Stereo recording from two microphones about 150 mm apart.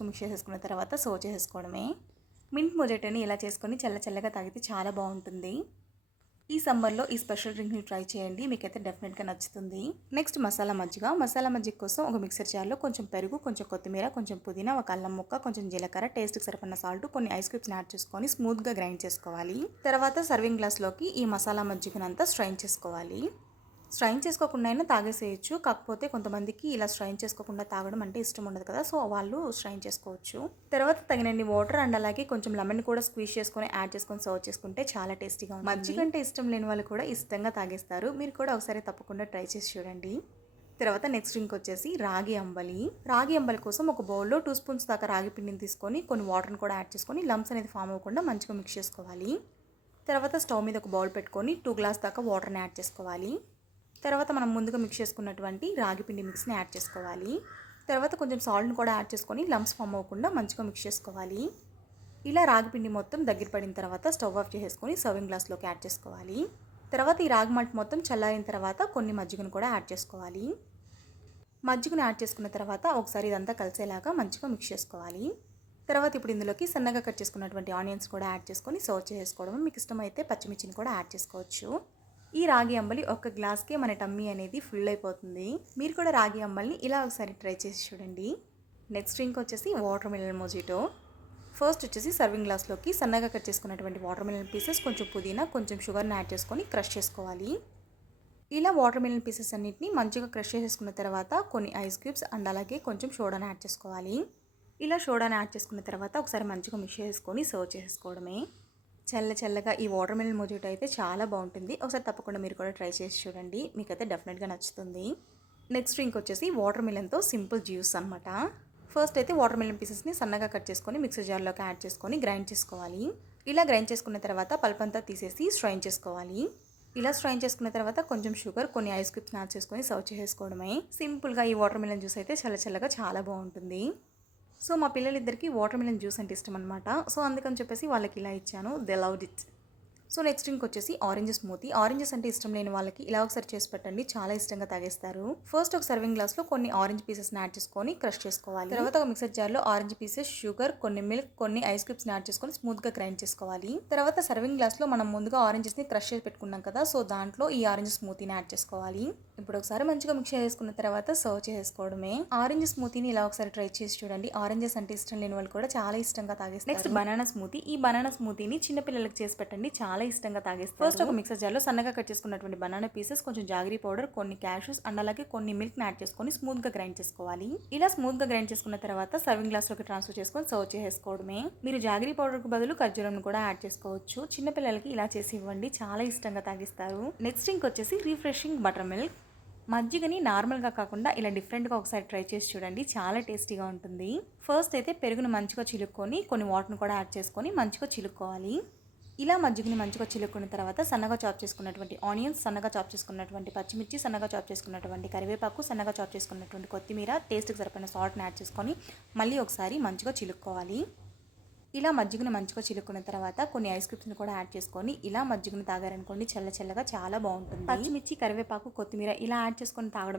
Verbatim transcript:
Mix చేసేసుకున్న తర్వాత serve చేసేసుకోవడమే. మింట్ మొజిటోని ఇలా చేసుకొని చల్ల చల్లగా తాగితే చాలా బాగుంటుంది. ఈ సమ్మర్లో ఈ స్పెషల్ డ్రింక్ని ట్రై చేయండి, మీకైతే డెఫినెట్గా నచ్చుతుంది. నెక్స్ట్ మసాలా మజ్జిగ. మసాలా మజ్జిగ కోసం ఒక మిక్సర్ జార్లో కొంచెం పెరుగు, కొంచెం కొత్తిమీర, కొంచెం పుదీనా, ఒక అల్లం ముక్క, కొంచెం జీలకర్ర, టేస్ట్కి సరిపడిన సాల్ట్, కొన్ని ఐస్ క్యూబ్స్ని యాడ్ చేసుకొని స్మూత్గా గ్రైండ్ చేసుకోవాలి. తర్వాత సర్వింగ్ గ్లాస్లోకి ఈ మసాలా మజ్జిగనంతా స్ట్రైన్ చేసుకోవాలి. స్ట్రైన్ చేసుకోకుండా అయినా తాగేసేయచ్చు, కాకపోతే కొంతమందికి ఇలా స్ట్రైన్ చేసుకోకుండా తాగడం అంటే ఇష్టం ఉండదు కదా, సో వాళ్ళు స్ట్రైన్ చేసుకోవచ్చు. తర్వాత తగినన్ని వాటర్ అండ్ అలాగే కొంచెం లెమన్ కూడా స్క్వీజ్ చేసుకొని యాడ్ చేసుకొని సర్వ్ చేసుకుంటే చాలా టేస్టీగా ఉంటుంది. మజ్జిగ అంటే ఇష్టం లేని వాళ్ళు కూడా ఇష్టంగా తాగేస్తారు. మీరు కూడా ఒకసారి తప్పకుండా ట్రై చేసి చూడండి. తర్వాత నెక్స్ట్ డ్రింక్ వచ్చేసి రాగి అంబలి. రాగి అంబలి కోసం ఒక బౌల్లో టూ స్పూన్స్ దాకా రాగి పిండిని తీసుకొని కొన్ని వాటర్ని కూడా యాడ్ చేసుకొని లంప్స్ అనేది ఫామ్ అవ్వకుండా మంచిగా మిక్స్ చేసుకోవాలి. తర్వాత స్టవ్ మీద ఒక బౌల్ పెట్టుకొని టూ గ్లాస్ దాకా వాటర్ని యాడ్ చేసుకోవాలి. తర్వాత మనం ముందుగా మిక్స్ చేసుకున్నటువంటి రాగి పిండి మిక్స్ని యాడ్ చేసుకోవాలి. తర్వాత కొంచెం సాల్ట్ని కూడా యాడ్ చేసుకొని లంప్స్ ఫామ్ అవ్వకుండా మంచిగా మిక్స్ చేసుకోవాలి. ఇలా రాగి పిండి మొత్తం దగ్గర పడిన తర్వాత స్టవ్ ఆఫ్ చేసేసుకొని సర్వింగ్ గ్లాస్లోకి యాడ్ చేసుకోవాలి. తర్వాత ఈ రాగి మాల్ట్ మొత్తం చల్లారిన తర్వాత కొన్ని మజ్జిగను కూడా యాడ్ చేసుకోవాలి. మజ్జిగను యాడ్ చేసుకున్న తర్వాత ఒకసారి ఇదంతా కలిసేలాగా మంచిగా మిక్స్ చేసుకోవాలి. తర్వాత ఇప్పుడు ఇందులోకి సన్నగా కట్ చేసుకున్నటువంటి ఆనియన్స్ కూడా యాడ్ చేసుకొని సర్వ్ చేసుకోవడం. మీకు ఇష్టమైతే పచ్చిమిర్చిని కూడా యాడ్ చేసుకోవచ్చు. ఈ రాగి అంబలి ఒక్క గ్లాస్కే మన టమ్మీ అనేది ఫుల్ అయిపోతుంది. మీరు కూడా రాగి అంబలిని ఇలా ఒకసారి ట్రై చేసి చూడండి. నెక్స్ట్ డ్రింక్ వచ్చేసి వాటర్ మిలన్ మొజిటో. ఫస్ట్ వచ్చేసి సర్వింగ్ గ్లాస్లోకి సన్నగా కట్ చేసుకున్నటువంటి వాటర్ మిలన్ పీసెస్, కొంచెం పుదీనా, కొంచెం షుగర్ని యాడ్ చేసుకొని క్రష్ చేసుకోవాలి. ఇలా వాటర్ మిలన్ పీసెస్ అన్నింటినీ మంచిగా క్రష్ చేసుకున్న తర్వాత కొన్ని ఐస్ క్యూబ్స్ అండ్ అలాగే కొంచెం సోడాని యాడ్ చేసుకోవాలి. ఇలా సోడాని యాడ్ చేసుకున్న తర్వాత ఒకసారి మంచిగా మిక్స్ చేసుకొని సర్వ్ చేసుకోవడమే. చల్ల చల్లగా ఈ వాటర్ మిలన్ మొజిటో అయితే చాలా బాగుంటుంది. ఒకసారి తప్పకుండా మీరు కూడా ట్రై చేసి చూడండి, మీకైతే డెఫినెట్గా నచ్చుతుంది. నెక్స్ట్ డ్రింక్ వచ్చేసి వాటర్ మిలన్తో సింపుల్ జ్యూస్ అనమాట. ఫస్ట్ అయితే వాటర్ మిలన్ పీసెస్ని సన్నగా కట్ చేసుకొని మిక్సర్ జార్లోకి యాడ్ చేసుకొని గ్రైండ్ చేసుకోవాలి. ఇలా గ్రైండ్ చేసుకున్న తర్వాత పల్ప్ అంతా తీసేసి స్ట్రైన్ చేసుకోవాలి. ఇలా స్ట్రైన్ చేసుకున్న తర్వాత కొంచెం షుగర్, కొన్ని ఐస్ క్యూబ్స్ యాడ్ చేసుకొని సర్వ్ చేసుకోవడమే. సింపుల్గా ఈ వాటర్ మిలన్ జ్యూస్ అయితే చల్ల చల్లగా చాలా బాగుంటుంది. సో మా పిల్లలిద్దరికి వాటర్ మిలన్ జ్యూస్ అంటే ఇష్టం అనమాట, సో అందుకని చెప్పేసి వాళ్ళకి ఇలా ఇచ్చాను. They loved it. So next drink వచ్చేసి ఆరెంజ్ స్మూతీ. ఆరెంజెస్ అంటే ఇష్టం లేని వాళ్ళకి ఇలా ఒకసారి చేసి పెట్టండి, చాలా ఇష్టంగా తాగేస్తారు. ఫస్ట్ ఒక సర్వింగ్ గ్లాస్లో కొన్ని ఆరెంజ్ పీసెస్ని యాడ్ చేసుకొని క్రష్ చేసుకోవాలి. తర్వాత ఒక మిక్సర్ జార్లో ఆరెంజ్ పీసెస్, షుగర్, కొన్ని మిల్క్, కొన్ని ఐస్ క్యూబ్స్ని యాడ్ చేసుకొని స్మూత్గా గ్రైండ్ చేసుకోవాలి. తర్వాత సర్వింగ్ గ్లాస్లో మనం ముందుగా ఆరెంజెస్ని క్రష్ చేసి పెట్టుకున్నాం కదా, సో దాంట్లో ఈ ఆరెంజ్ స్మూతీని యాడ్ చేసుకోవాలి. ఇప్పుడు ఒకసారి మంచిగా మిక్స్ చేసుకున్న తర్వాత సర్వ్ చేసుకోవడమే. ఆరెంజ్ స్మూతీని ఇలా ఒకసారి ట్రై చేసి చూడండి. ఆరెంజెస్ అంటే ఇష్టం లేని వాళ్ళు కూడా చాలా ఇష్టంగా తాగేస్తారు. Next banana smoothie. ఈ బనానా స్మూతీని చిన్న పిల్లలకి చేసి పెట్టండి, చాలా ఇష్టంగా తాగేస్తారు. ఫస్ట్ ఒక మిక్సర్ జార్లో సన్నగా కట్ చేసుకున్నటువంటి బనానా పీసెస్, కొంచెం జాగరీ పౌడర్, కొన్ని క్యాషూస్ అండ్ అలాగే కొన్ని మిల్క్ ని యాడ్ చేసుకొని స్మూత్ గా గ్రైండ్ చేసుకోవాలి. ఇలా స్మూత్ గా గ్రైండ్ చేసుకున్న తర్వాత సర్వింగ్ గ్లాస్ లోకి ట్రాన్స్ఫర్ చేసుకొని సర్వ్ చేసుకోవడమే. మీరు జాగరీ పౌడర్ కు బదులు ఖర్జూరం కూడా యాడ్ చేసుకోవచ్చు. చిన్న పిల్లలకి ఇలా చేసి ఇవ్వండి, చాలా ఇష్టంగా తాగిస్తారు. నెక్స్ట్ డ్రింక్ వచ్చేసి రిఫ్రెషింగ్ బటర్ మిల్క్. మజ్జిగని నార్మల్గా కాకుండా ఇలా డిఫరెంట్గా ఒకసారి ట్రై చేసి చూడండి, చాలా టేస్టీగా ఉంటుంది. ఫస్ట్ అయితే పెరుగును మంచిగా చిలుక్కొని కొన్ని వాటర్ని కూడా యాడ్ చేసుకొని మంచిగా చిలుక్కోవాలి. ఇలా మజ్జిగని మంచిగా చిలుక్కున్న తర్వాత సన్నగా చాప్ చేసుకున్నటువంటి ఆనియన్స్, సన్నగా చాప్ చేసుకున్నటువంటి పచ్చిమిర్చి, సన్నగా చాప్ చేసుకున్నటువంటి కరివేపాకు, సన్నగా చాప్ చేసుకున్నటువంటి కొత్తిమీర, టేస్ట్కి సరిపడిన సాల్ట్ని యాడ్ చేసుకొని మళ్ళీ ఒకసారి మంచిగా చిలుక్కోవాలి. ఇలా మజ్జిగను మంచిగా చిలుక్కున్న తర్వాత కొన్ని ఐస్ క్యూబ్స్ని కూడా యాడ్ చేసుకొని ఇలా మజ్జిగను తాగారనుకోండి, చల్ల చల్లగా చాలా బాగుంటుంది. పచ్చిమిర్చి, కరివేపాకు, కొత్తిమీర ఇలా యాడ్ చేసుకొని తాగడం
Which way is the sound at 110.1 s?
15° right (ahead or behind).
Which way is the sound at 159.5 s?
20° right (ahead or behind).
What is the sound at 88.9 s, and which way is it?
A woman's voice, 20° right (ahead or behind).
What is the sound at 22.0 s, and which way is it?
A woman's voice, 20° right (ahead or behind).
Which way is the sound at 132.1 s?
15° right (ahead or behind).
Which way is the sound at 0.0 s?
20° right (ahead or behind).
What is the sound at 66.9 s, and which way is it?
A woman's voice, 20° right (ahead or behind).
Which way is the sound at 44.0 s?
15° right (ahead or behind).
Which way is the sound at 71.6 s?
15° right (ahead or behind).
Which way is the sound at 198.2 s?
15° right (ahead or behind).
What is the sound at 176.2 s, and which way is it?
A woman's voice, 10° right (ahead or behind).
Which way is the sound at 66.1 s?
20° right (ahead or behind).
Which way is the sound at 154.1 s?
25° right (ahead or behind).